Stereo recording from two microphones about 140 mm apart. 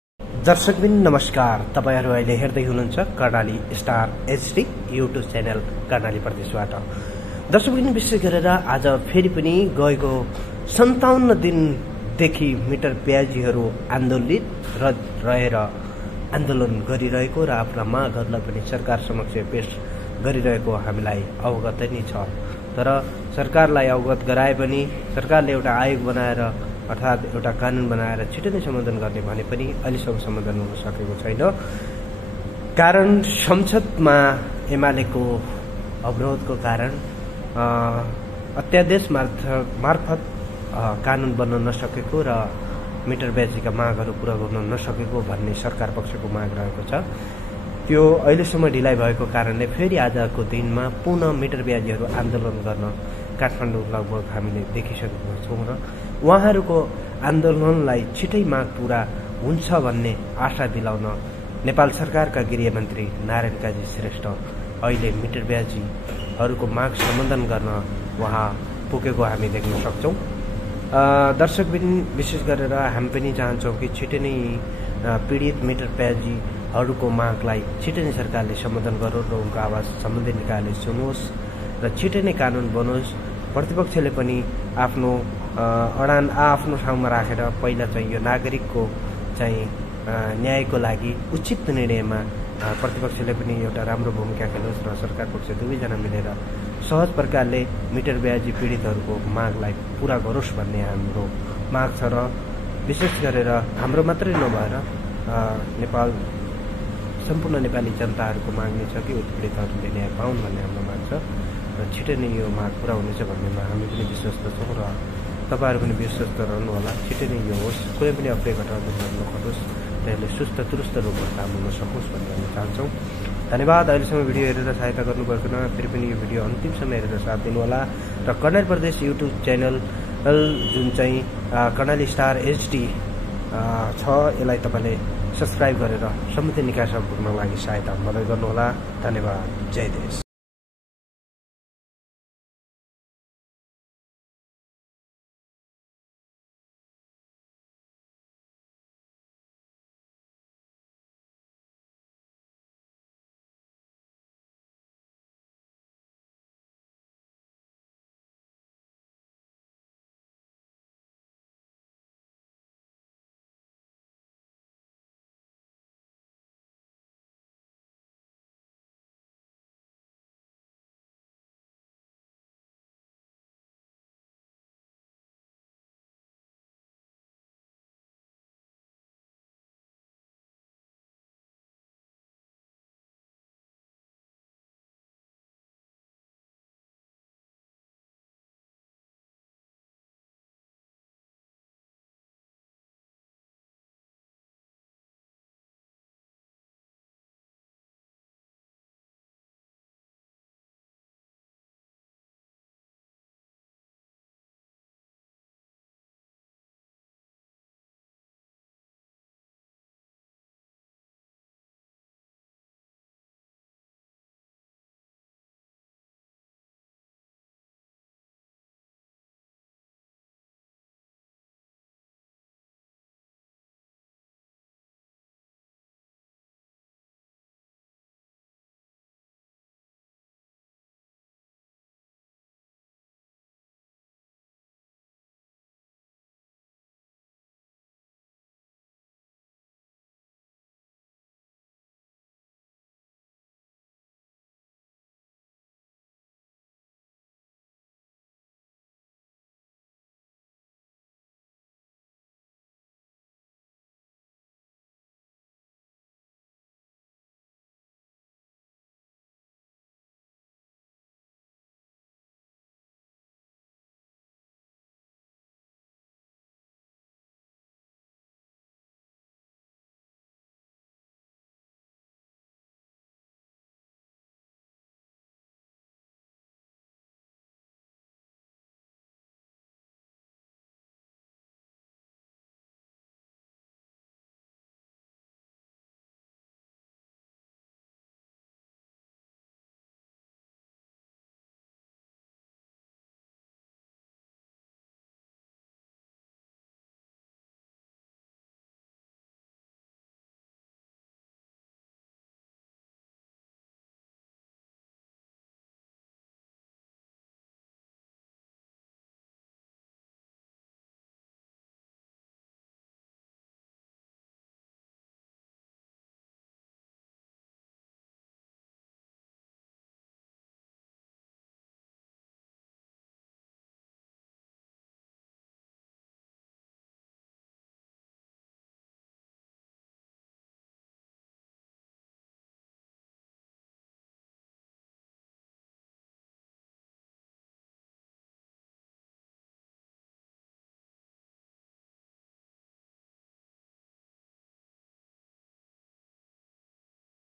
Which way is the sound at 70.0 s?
10° left (ahead or behind).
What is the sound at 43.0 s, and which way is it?
A man's voice, 10° left (ahead or behind).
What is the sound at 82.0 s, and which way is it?
A man's voice, 10° left (ahead or behind).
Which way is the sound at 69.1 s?
10° left (ahead or behind).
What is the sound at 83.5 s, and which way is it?
A man's voice, 15° left (ahead or behind).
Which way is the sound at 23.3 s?
10° left (ahead or behind).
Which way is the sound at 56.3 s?
10° left (ahead or behind).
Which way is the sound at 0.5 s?
20° left (ahead or behind).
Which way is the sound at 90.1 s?
15° left (ahead or behind).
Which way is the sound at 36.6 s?
15° left (ahead or behind).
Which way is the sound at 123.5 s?
15° left (ahead or behind).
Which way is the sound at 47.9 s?
20° left (ahead or behind).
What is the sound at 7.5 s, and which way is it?
A man's voice, 10° left (ahead or behind).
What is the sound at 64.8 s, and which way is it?
A man's voice, 10° left (ahead or behind).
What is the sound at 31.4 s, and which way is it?
A man's voice, 15° left (ahead or behind).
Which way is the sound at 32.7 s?
15° left (ahead or behind).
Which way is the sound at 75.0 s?
15° left (ahead or behind).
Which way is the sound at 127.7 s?
15° left (ahead or behind).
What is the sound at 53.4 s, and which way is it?
A man's voice, 10° left (ahead or behind).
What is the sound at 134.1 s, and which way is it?
A man's voice, 20° left (ahead or behind).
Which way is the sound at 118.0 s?
10° left (ahead or behind).